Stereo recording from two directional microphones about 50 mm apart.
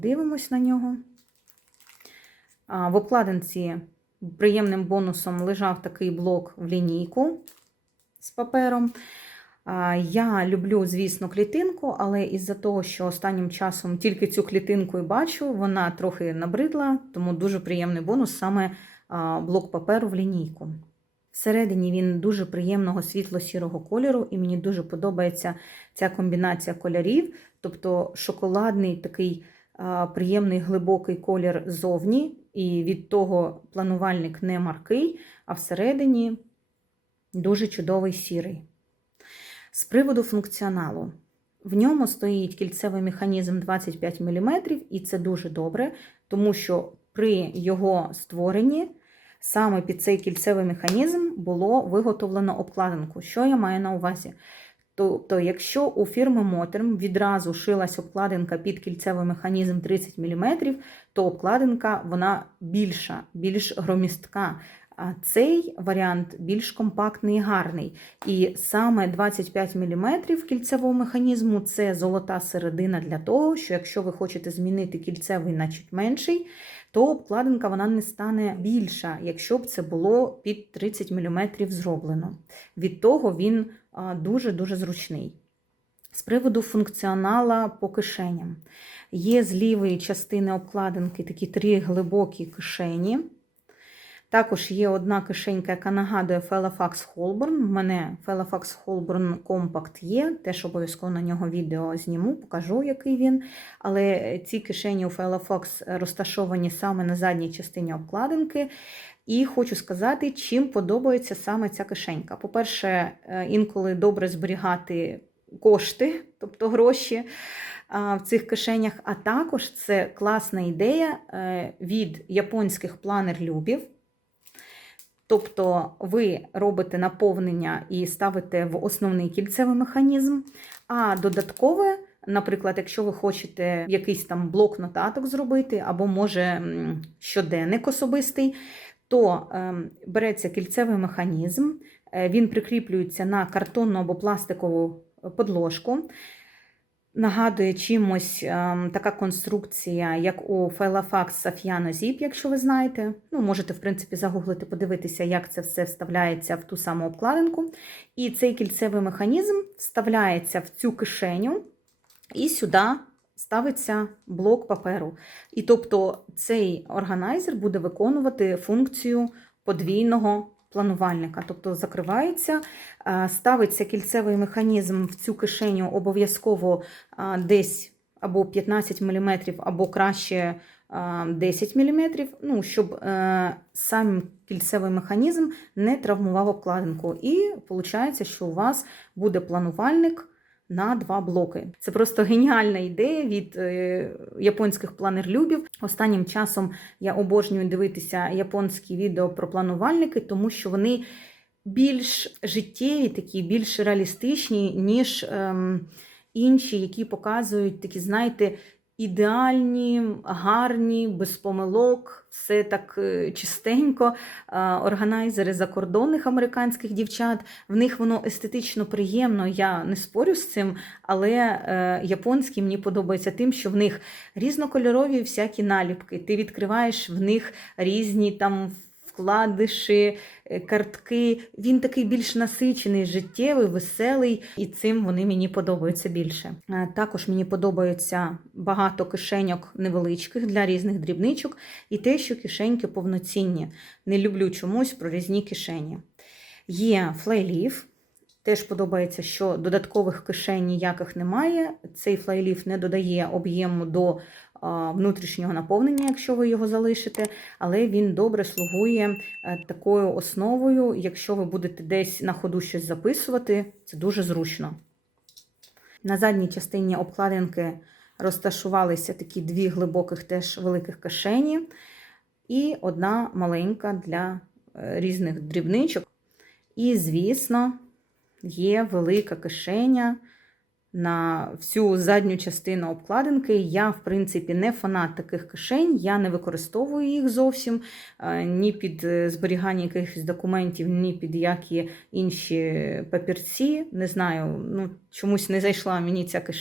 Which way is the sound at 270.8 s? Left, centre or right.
Right.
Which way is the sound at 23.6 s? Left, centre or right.
Right.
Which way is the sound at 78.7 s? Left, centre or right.
Right.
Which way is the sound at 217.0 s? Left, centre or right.
Centre.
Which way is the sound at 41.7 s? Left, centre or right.
Right.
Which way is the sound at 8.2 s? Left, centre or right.
Centre.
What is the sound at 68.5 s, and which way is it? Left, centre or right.
Speech, right.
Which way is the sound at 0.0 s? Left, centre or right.
Right.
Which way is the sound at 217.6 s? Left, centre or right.
Centre.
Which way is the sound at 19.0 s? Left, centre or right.
Right.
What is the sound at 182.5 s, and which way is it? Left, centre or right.
A woman's voice, right.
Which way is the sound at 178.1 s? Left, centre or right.
Right.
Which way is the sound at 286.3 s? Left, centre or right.
Right.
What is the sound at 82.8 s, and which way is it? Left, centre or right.
Speech, right.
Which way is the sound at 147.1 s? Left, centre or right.
Right.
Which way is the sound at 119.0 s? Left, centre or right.
Right.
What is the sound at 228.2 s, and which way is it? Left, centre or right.
Speech, right.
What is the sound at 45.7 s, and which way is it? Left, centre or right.
Speech, right.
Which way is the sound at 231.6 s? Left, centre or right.
Centre.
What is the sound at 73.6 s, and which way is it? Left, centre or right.
A woman's voice, right.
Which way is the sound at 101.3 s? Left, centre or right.
Right.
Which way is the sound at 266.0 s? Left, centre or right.
Right.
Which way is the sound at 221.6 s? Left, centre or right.
Centre.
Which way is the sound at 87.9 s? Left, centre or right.
Right.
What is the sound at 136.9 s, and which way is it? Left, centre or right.
Speech, right.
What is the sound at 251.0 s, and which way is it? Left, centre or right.
Speech, right.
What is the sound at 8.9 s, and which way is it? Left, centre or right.
Speech, right.